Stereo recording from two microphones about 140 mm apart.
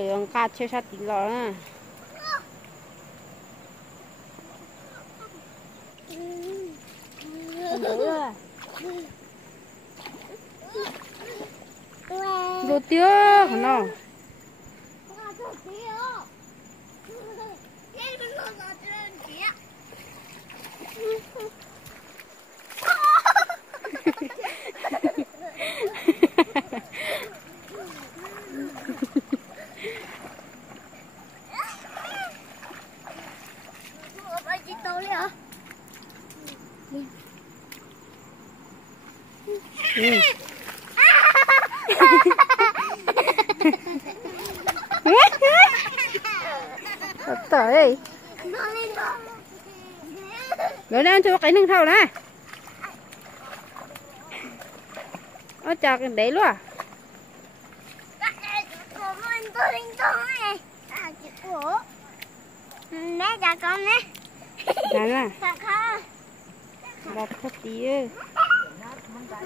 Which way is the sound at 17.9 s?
55° left (ahead or behind).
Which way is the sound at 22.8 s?
5° left (ahead or behind).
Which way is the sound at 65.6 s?
10° right (ahead or behind).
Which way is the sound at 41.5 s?
15° left (ahead or behind).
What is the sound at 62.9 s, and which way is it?
Speech, 10° left (ahead or behind).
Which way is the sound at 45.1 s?
15° left (ahead or behind).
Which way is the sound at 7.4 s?
35° left (ahead or behind).